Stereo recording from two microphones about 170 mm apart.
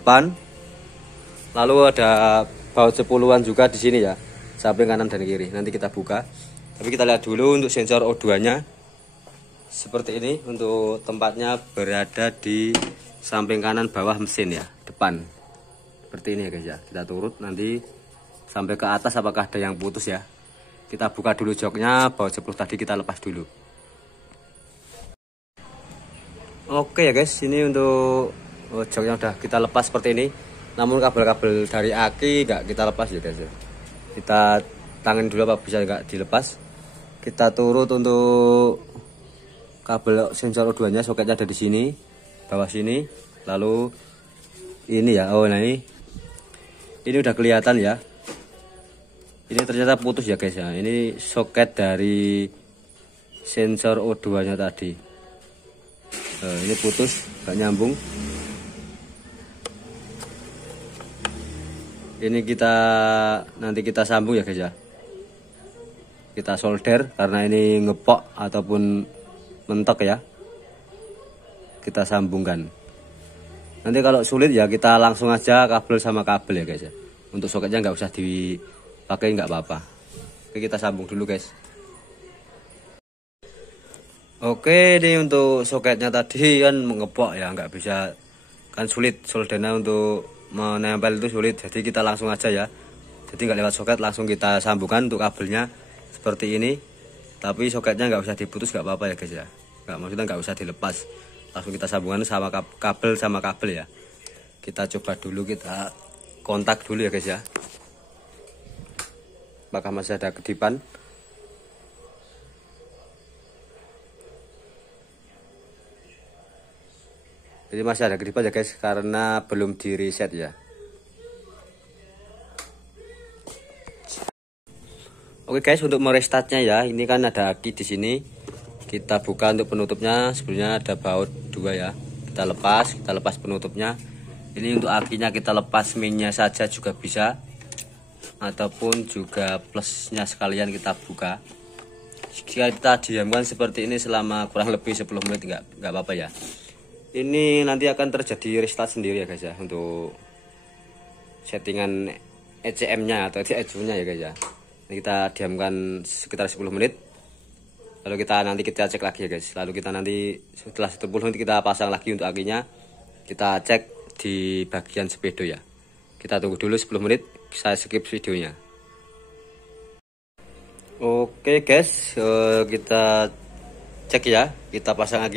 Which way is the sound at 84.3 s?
20° right (ahead or behind).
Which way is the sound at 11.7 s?
5° right (ahead or behind).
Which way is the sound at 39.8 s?
30° right (ahead or behind).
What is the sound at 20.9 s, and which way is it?
A man's voice, 10° right (ahead or behind).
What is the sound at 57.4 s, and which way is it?
Speech, 15° right (ahead or behind).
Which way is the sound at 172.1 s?
Centre (ahead or behind).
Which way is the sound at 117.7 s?
5° right (ahead or behind).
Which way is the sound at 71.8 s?
15° right (ahead or behind).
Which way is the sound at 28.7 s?
10° right (ahead or behind).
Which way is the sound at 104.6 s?
25° right (ahead or behind).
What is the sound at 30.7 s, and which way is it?
A man's voice, 25° right (ahead or behind).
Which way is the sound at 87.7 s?
10° right (ahead or behind).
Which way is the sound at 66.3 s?
10° right (ahead or behind).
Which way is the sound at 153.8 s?
20° right (ahead or behind).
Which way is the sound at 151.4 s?
10° right (ahead or behind).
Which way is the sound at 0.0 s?
20° right (ahead or behind).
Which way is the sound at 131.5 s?
Centre (ahead or behind).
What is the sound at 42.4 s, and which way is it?
A man's voice, 10° right (ahead or behind).